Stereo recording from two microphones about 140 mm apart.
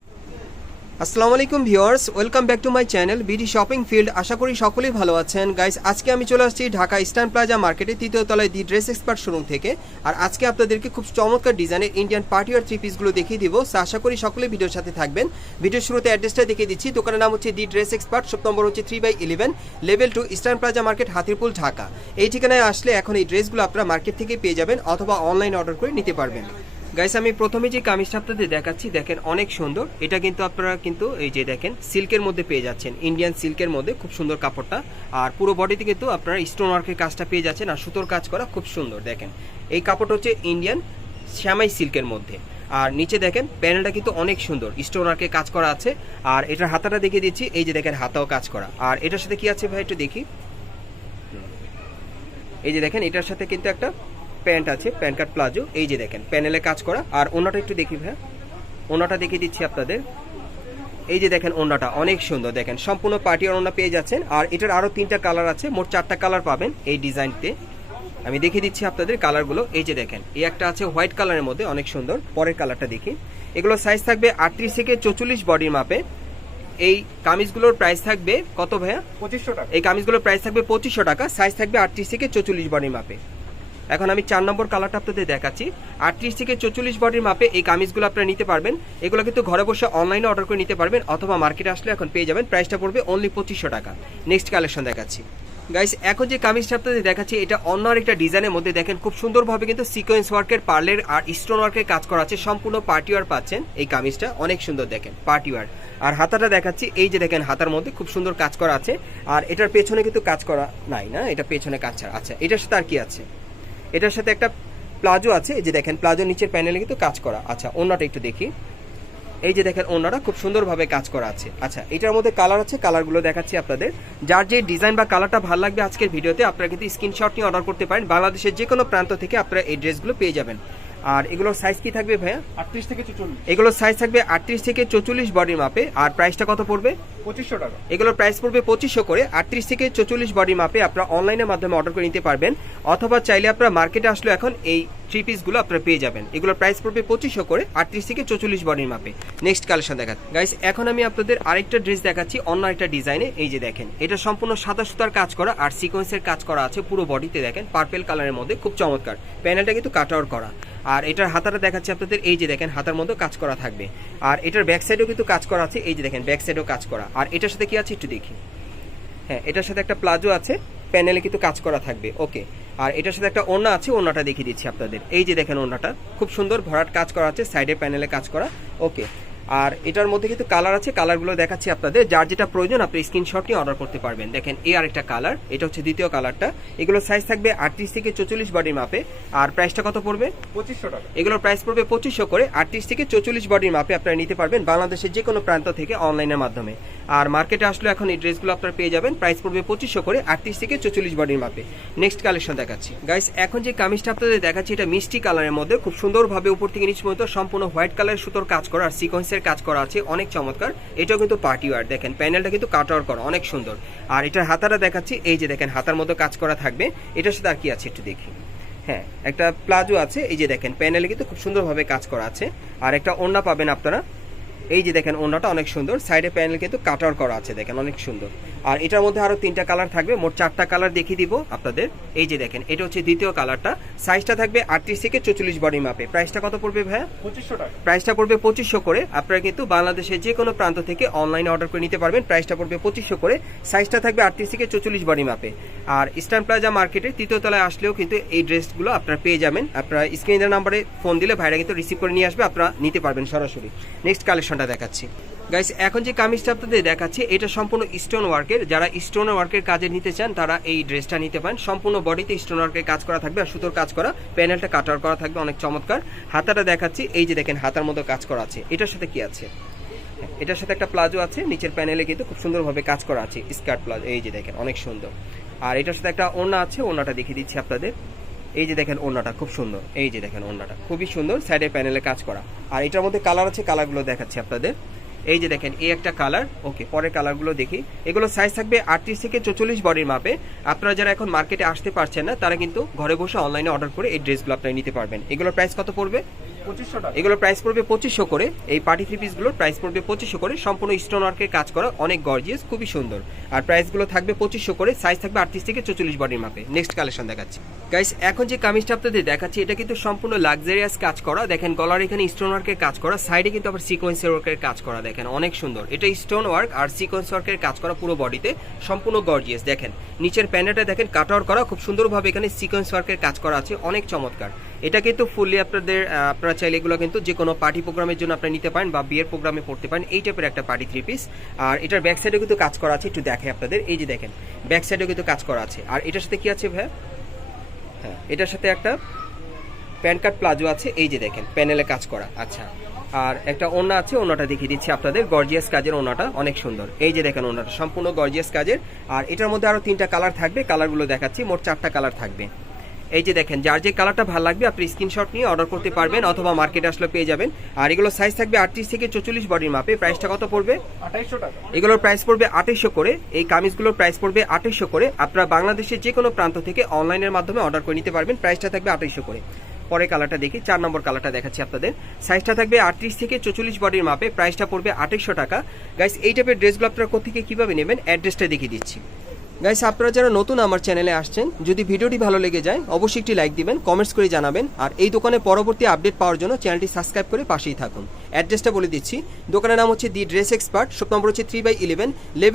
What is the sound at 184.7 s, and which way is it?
Speech, centre (ahead or behind).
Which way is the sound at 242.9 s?
10° right (ahead or behind).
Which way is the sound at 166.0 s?
Centre (ahead or behind).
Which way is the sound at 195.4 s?
10° right (ahead or behind).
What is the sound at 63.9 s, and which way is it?
Speech, 15° right (ahead or behind).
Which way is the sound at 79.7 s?
5° right (ahead or behind).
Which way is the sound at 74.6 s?
15° right (ahead or behind).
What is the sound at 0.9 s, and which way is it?
Speech, centre (ahead or behind).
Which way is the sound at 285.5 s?
Centre (ahead or behind).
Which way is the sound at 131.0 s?
15° right (ahead or behind).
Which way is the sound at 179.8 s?
25° right (ahead or behind).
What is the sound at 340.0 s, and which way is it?
Speech, 10° right (ahead or behind).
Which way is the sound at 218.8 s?
15° right (ahead or behind).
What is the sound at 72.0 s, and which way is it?
Speech, 20° right (ahead or behind).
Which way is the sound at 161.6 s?
Centre (ahead or behind).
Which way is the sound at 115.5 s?
20° right (ahead or behind).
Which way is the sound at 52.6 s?
10° right (ahead or behind).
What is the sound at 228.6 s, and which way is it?
A man's voice, 25° right (ahead or behind).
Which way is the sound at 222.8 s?
10° right (ahead or behind).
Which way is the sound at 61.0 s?
15° right (ahead or behind).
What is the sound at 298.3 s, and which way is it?
Speech, 20° right (ahead or behind).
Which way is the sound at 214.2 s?
15° right (ahead or behind).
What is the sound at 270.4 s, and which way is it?
Speech, 15° right (ahead or behind).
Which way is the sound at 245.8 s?
Centre (ahead or behind).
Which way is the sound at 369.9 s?
15° right (ahead or behind).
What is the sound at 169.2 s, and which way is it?
Speech, 10° right (ahead or behind).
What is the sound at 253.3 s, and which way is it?
A man's voice, 25° right (ahead or behind).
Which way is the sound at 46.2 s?
10° right (ahead or behind).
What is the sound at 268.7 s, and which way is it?
Speech, 15° right (ahead or behind).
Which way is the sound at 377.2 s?
10° right (ahead or behind).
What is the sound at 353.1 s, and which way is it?
Speech, 10° right (ahead or behind).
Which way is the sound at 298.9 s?
5° right (ahead or behind).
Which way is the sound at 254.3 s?
Centre (ahead or behind).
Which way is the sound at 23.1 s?
5° left (ahead or behind).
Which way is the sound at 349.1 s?
15° right (ahead or behind).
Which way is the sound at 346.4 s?
10° right (ahead or behind).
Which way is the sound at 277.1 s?
15° right (ahead or behind).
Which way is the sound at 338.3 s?
10° right (ahead or behind).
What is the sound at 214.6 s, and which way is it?
A man's voice, centre (ahead or behind).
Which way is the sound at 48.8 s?
10° right (ahead or behind).